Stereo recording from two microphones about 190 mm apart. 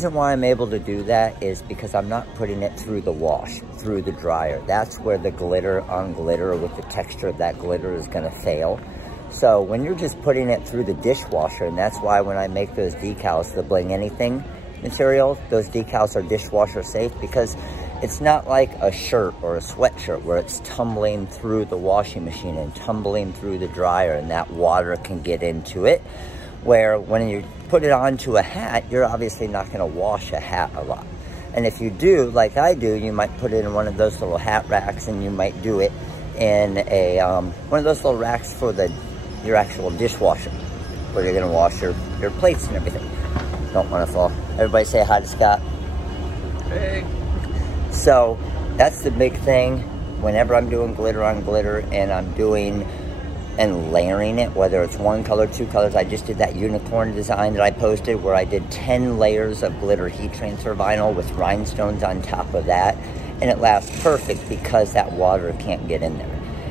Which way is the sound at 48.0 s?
10° left (ahead or behind).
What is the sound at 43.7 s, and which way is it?
Speech, 15° left (ahead or behind).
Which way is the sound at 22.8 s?
10° left (ahead or behind).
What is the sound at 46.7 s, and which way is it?
Speech, 5° left (ahead or behind).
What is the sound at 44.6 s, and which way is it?
Speech, 20° left (ahead or behind).